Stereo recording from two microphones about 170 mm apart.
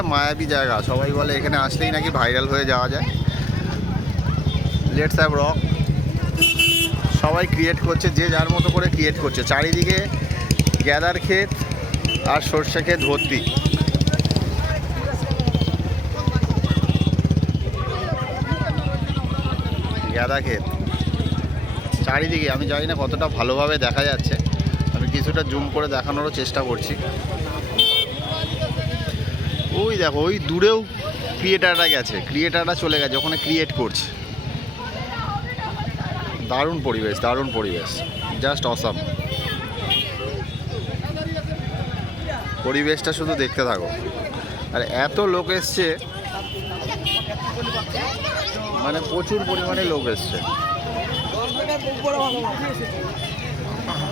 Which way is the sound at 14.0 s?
60° right (ahead or behind).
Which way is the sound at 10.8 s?
10° right (ahead or behind).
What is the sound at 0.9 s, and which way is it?
Speech, 15° left (ahead or behind).